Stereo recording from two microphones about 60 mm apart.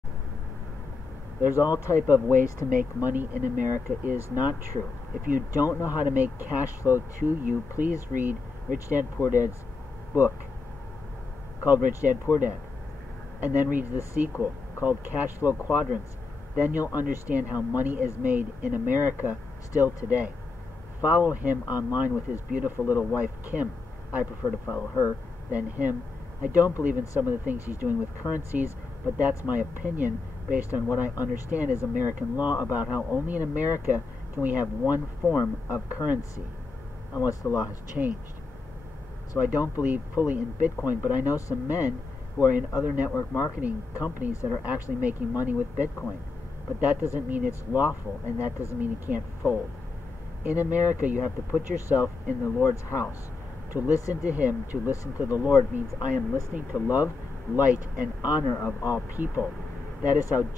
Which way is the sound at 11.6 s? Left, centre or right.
Right.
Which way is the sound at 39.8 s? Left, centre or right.
Right.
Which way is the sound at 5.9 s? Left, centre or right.
Right.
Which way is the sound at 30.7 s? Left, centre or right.
Left.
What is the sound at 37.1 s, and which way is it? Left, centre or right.
Speech, left.